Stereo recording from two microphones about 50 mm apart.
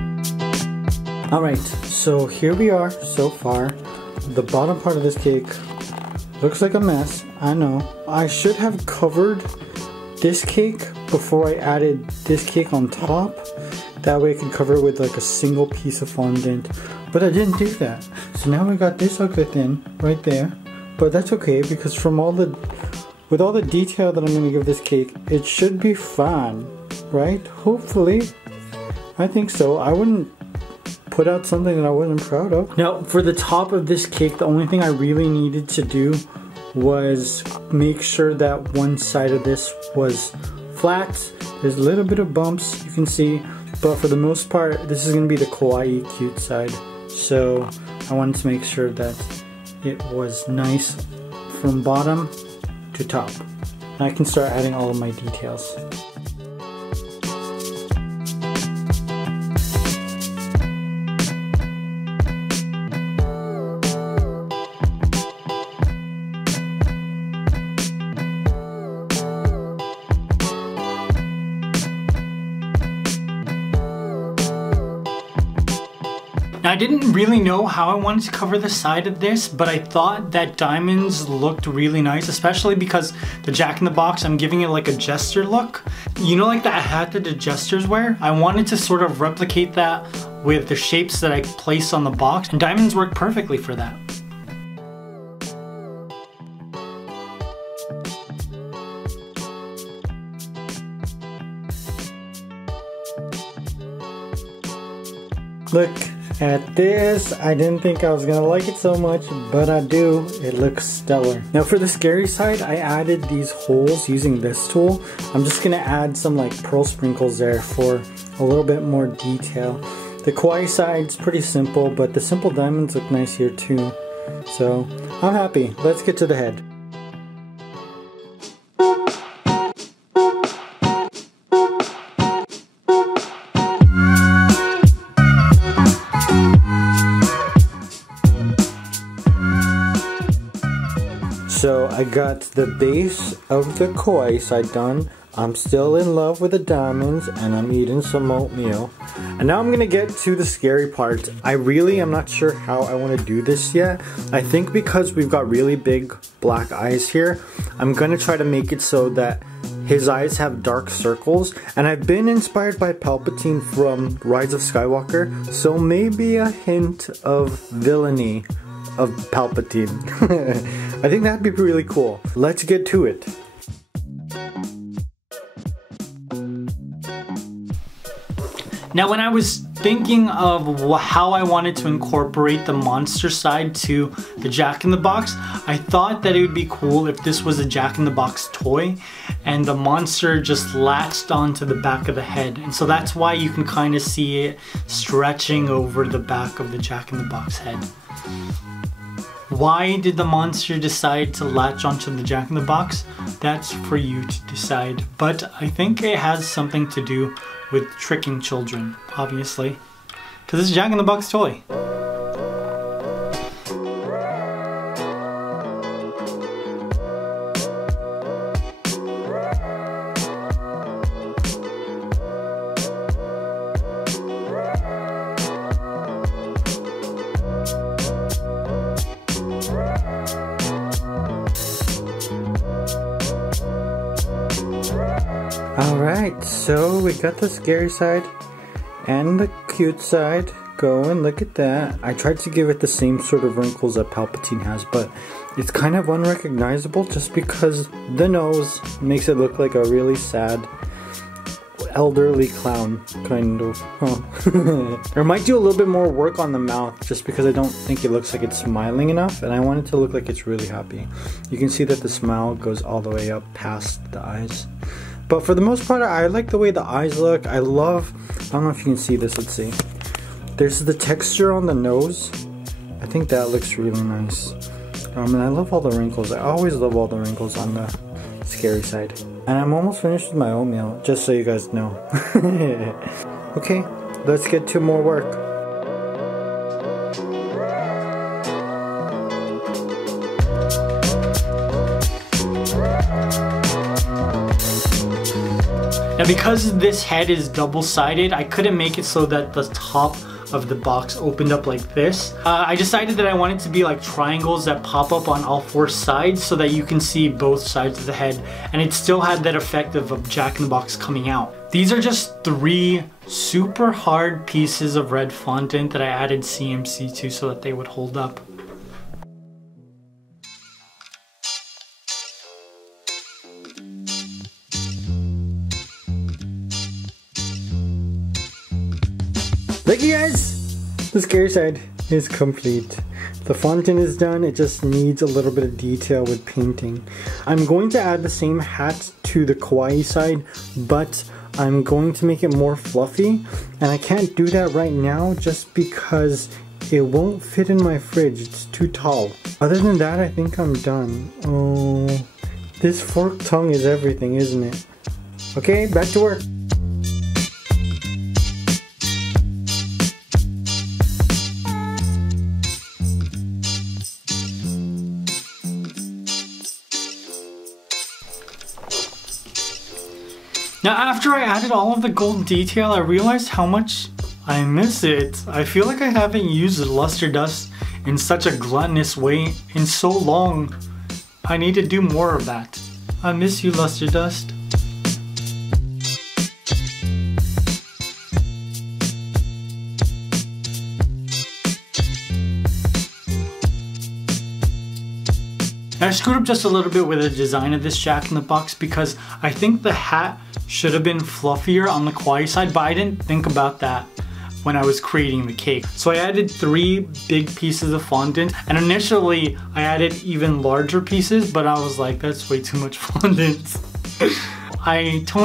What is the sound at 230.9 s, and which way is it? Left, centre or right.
Music, centre.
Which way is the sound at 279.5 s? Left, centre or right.
Right.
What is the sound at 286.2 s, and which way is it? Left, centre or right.
Music, centre.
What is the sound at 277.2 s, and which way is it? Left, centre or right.
Speech, centre.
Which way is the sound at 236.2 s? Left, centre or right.
Right.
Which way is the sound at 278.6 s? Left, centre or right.
Right.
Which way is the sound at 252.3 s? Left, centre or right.
Centre.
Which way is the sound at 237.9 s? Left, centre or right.
Right.